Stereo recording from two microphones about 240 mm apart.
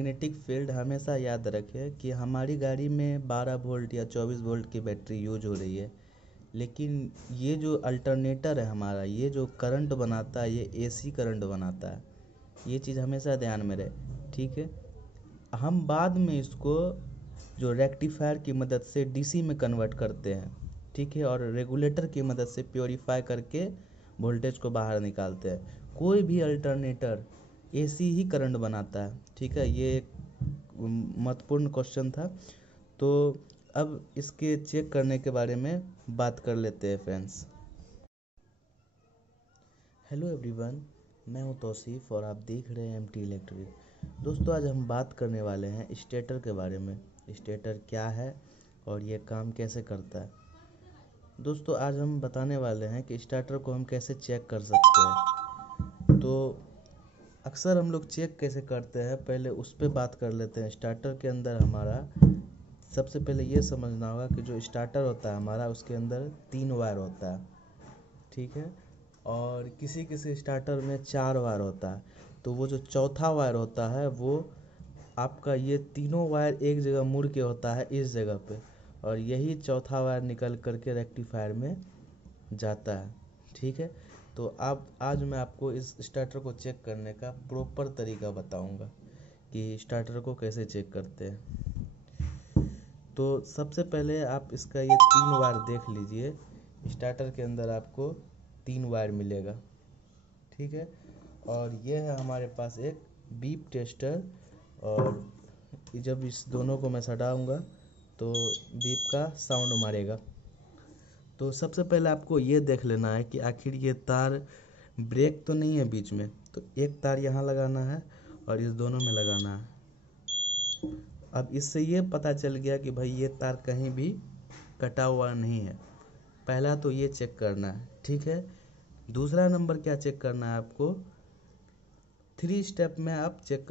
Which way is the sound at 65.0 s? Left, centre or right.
Left.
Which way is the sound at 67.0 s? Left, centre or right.
Left.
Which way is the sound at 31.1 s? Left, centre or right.
Centre.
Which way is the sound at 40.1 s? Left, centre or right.
Centre.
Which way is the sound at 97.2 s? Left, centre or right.
Centre.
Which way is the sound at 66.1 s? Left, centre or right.
Centre.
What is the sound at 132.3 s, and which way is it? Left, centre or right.
Speech, centre.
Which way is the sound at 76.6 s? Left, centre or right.
Centre.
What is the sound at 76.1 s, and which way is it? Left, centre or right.
Speech, left.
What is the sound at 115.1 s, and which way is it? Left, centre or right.
Speech, left.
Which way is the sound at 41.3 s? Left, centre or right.
Left.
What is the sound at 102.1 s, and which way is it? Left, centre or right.
Speech, left.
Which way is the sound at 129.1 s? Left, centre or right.
Left.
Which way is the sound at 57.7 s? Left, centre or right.
Centre.